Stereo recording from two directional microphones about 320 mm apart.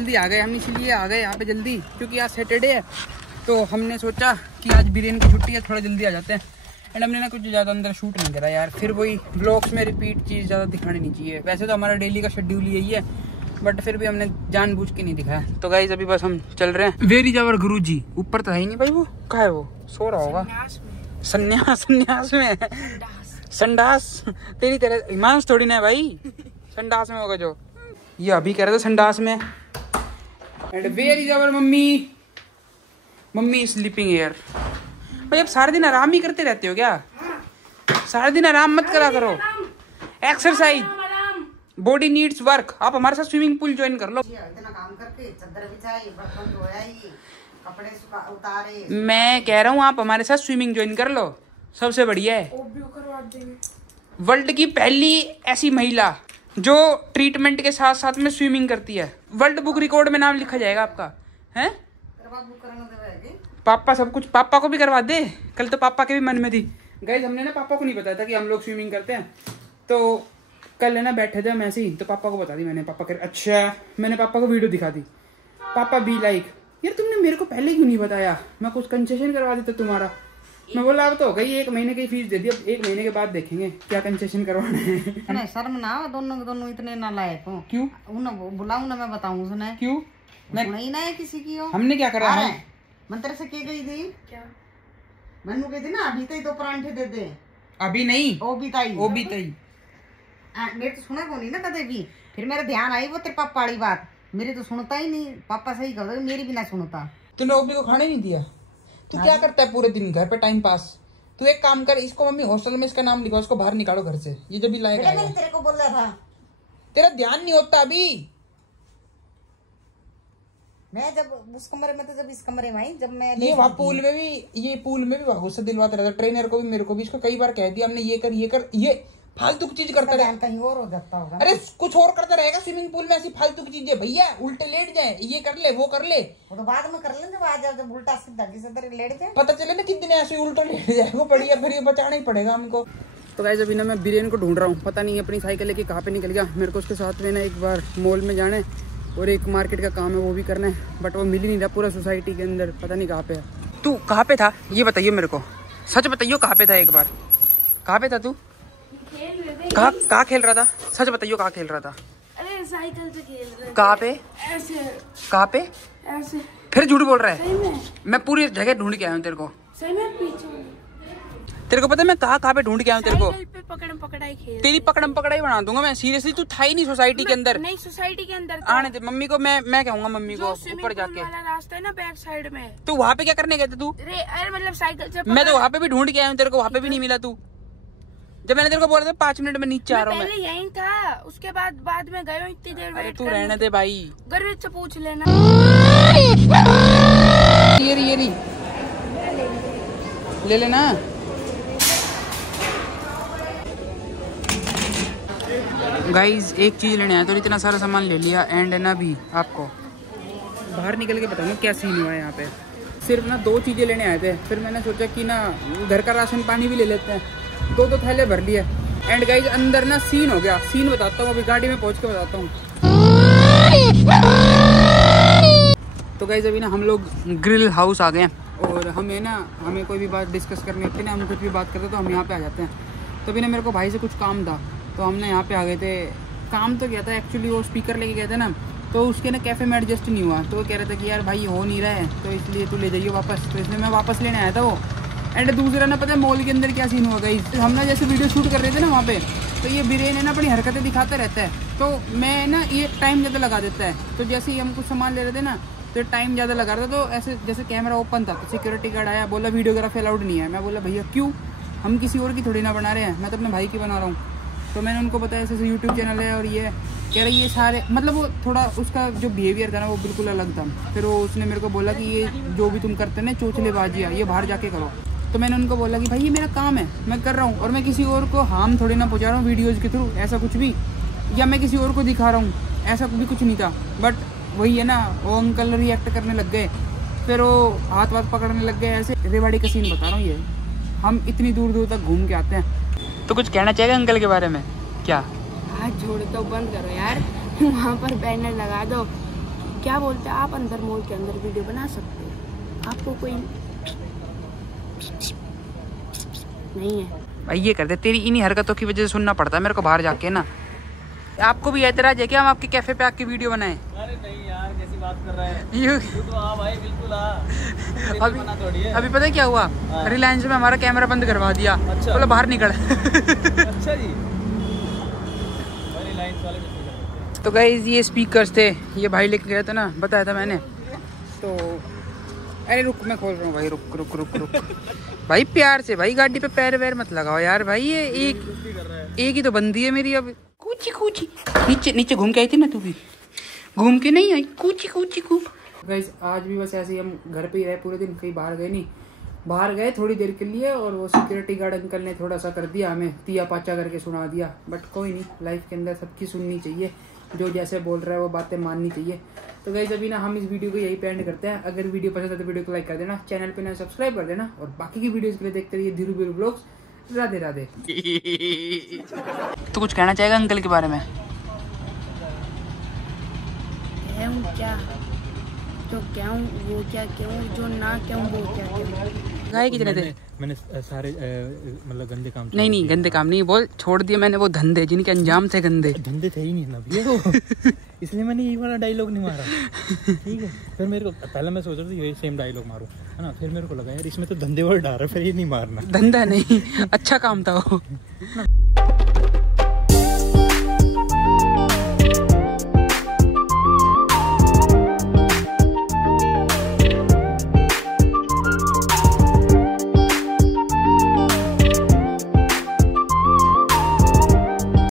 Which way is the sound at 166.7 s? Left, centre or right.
Centre.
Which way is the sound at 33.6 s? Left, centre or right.
Centre.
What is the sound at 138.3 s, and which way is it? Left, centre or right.
A woman's voice, left.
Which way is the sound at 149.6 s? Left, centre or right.
Centre.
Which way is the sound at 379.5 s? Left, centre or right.
Centre.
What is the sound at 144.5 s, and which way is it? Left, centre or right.
Speech, right.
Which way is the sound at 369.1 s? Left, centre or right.
Centre.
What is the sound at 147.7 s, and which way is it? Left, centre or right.
Speech, right.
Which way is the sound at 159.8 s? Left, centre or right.
Centre.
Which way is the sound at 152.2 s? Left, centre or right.
Centre.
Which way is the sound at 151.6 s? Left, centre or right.
Right.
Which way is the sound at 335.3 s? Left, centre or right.
Centre.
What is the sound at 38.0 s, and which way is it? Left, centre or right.
Speech, centre.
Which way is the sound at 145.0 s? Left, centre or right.
Centre.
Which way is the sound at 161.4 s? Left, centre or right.
Centre.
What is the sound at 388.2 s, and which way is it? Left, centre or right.
Speech, centre.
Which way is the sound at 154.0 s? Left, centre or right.
Centre.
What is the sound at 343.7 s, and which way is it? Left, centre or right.
Speech, centre.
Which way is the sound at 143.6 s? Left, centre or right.
Centre.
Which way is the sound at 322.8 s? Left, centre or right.
Centre.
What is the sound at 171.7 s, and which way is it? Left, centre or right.
Speech, centre.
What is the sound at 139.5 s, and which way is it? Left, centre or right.
A woman's voice, centre.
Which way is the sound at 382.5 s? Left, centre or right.
Centre.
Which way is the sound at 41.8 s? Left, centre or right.
Centre.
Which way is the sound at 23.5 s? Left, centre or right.
Centre.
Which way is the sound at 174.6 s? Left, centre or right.
Centre.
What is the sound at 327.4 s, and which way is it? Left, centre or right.
Speech, centre.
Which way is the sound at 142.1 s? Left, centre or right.
Centre.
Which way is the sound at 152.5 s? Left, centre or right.
Right.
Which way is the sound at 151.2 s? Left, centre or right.
Centre.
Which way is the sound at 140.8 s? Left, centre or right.
Left.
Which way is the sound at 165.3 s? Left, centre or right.
Centre.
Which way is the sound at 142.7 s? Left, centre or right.
Left.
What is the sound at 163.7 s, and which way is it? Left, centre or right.
Speech, centre.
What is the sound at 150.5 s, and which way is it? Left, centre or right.
Speech, right.